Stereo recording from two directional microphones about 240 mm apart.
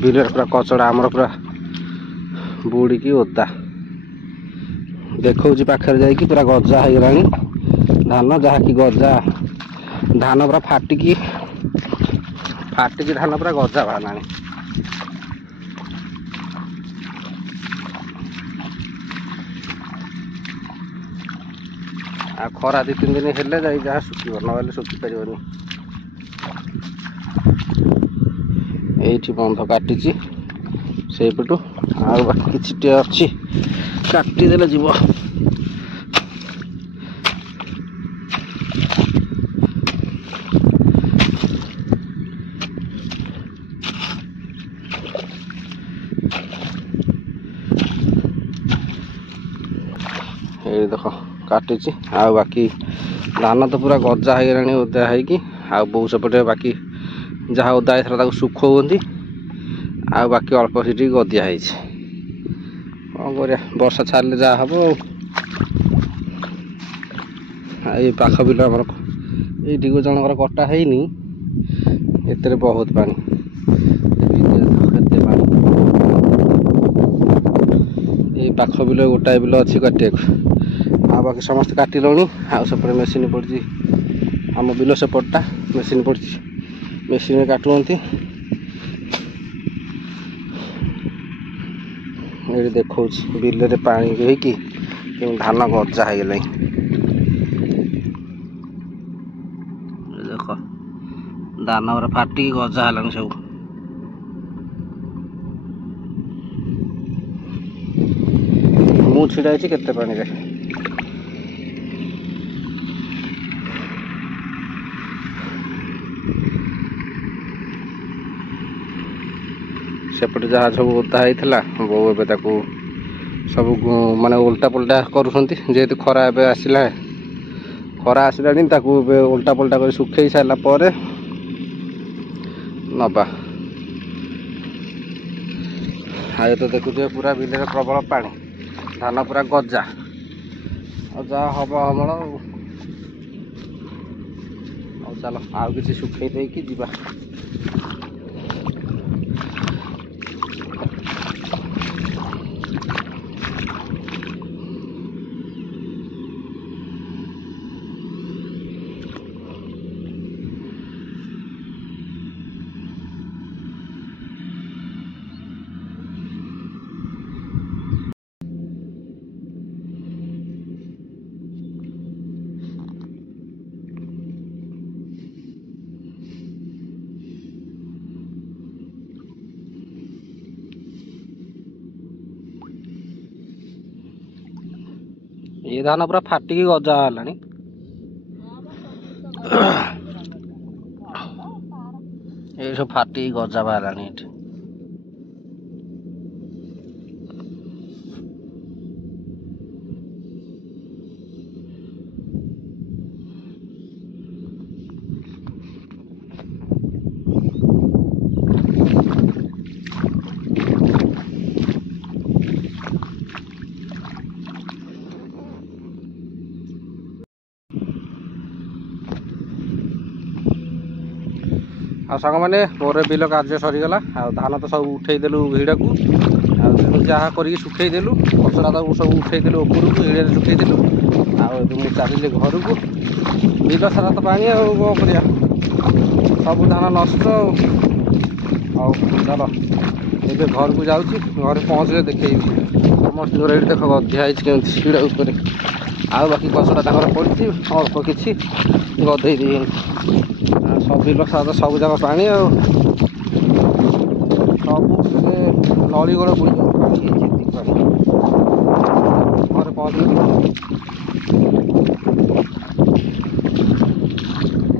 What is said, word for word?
bill पूरा कचड़ा आमर पूरा बुड़ी ओदा देखा पाखे जाकि पूरा गजा हो गलानी धान जहाँकि गजा धान पूरा फाटिकी फाटिकी धान पूरा गजा बाहर आ खरा दी तीन दिन हेले जाई जहाँ सुखिब ना सुखी पार ये बंध काटी से पटू आ कि अच्छी काटिदेले जीव ये देख काटी आ बाकी धान तो पूरा गजा हो गलानी ओदा हो बहु सेपटे बाकी जहाँ ओदा होता सुखौंती आ बाकी अल्प से गदिया है कौन कर वर्षा छाड़े जहाँ हम ये पाख बिल आमर ये जनकर कटा है एत बहुत पानी ये पाख बिल गोटाए बिल अच्छी काटिया आ बाकी समस्त काटिलुणी आउे मेसीन पड़ी आम बिल सेपटा मेसीन पड़ी मेसीन काटुंती ये देखा बिल में पानी होगी धान गजा हो गला देख धान गुरा फाटिक गजा है सब मु छिड़ा केते पानी रे सेपटे जहाँ सब ओदा होता बो ए सब माने उल्टा पल्टा करूँ खरा ए आसला खरा आसला उल्टा पल्टा कर सुखे सारापर नबा आए तो देखुए पूरा बिल में प्रबल पानी धान पूरा गजा जा हम अमल चलो आउ कि सुखे देकी जीवा ये धान पूरा फाटिकी गजा है ये सब फाटिकी गजा बाहर आ सांग मैंने मोर बिल कार्य सरीगला धान तो सब उठेदेलु भिड़ को जहाँ कर सुखेदेलु कचरा तो सब उठेदेलु उपरक हिड़े सुखेदेलु मुझे चलिए घर को बिल सारा तो पानी कौन कर सब धान नष्ट आओ चलो ये घर को जाऊँगी घर पहुँचले देखे समस्त ये देख गधिया हिड़ा उपर आ बाकी कचरा तक पड़ी अल्प कि गधे दी सब बिल सारा सब जाक पानी सब नली गोड़ बुड़ घर पहुँच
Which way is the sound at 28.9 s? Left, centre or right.
Centre.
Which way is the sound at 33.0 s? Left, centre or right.
Left.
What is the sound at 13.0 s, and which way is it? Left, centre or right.
Speech, centre.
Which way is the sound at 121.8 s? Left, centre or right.
Centre.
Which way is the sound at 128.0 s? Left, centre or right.
Centre.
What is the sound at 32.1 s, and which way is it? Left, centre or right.
Speech, centre.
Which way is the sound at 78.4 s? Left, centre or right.
Right.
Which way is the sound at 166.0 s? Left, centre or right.
Centre.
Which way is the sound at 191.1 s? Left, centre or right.
Centre.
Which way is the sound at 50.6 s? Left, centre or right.
Centre.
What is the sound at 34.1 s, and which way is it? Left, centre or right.
Speech, left.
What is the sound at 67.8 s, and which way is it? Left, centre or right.
Speech, right.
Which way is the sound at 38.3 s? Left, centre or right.
Left.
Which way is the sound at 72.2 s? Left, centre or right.
Centre.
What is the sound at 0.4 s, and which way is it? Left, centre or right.
Speech, centre.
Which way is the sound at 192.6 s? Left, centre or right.
Centre.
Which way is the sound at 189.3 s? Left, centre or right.
Centre.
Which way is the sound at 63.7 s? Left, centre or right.
Right.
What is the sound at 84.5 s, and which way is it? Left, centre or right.
Speech, right.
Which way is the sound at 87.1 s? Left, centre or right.
Right.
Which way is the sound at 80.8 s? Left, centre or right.
Centre.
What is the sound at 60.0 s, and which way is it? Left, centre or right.
Speech, centre.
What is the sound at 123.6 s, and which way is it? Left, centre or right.
Speech, centre.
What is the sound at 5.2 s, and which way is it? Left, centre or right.
Speech, left.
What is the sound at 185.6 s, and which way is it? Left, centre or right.
A man's voice, centre.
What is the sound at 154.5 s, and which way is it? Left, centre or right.
Vehicle, centre.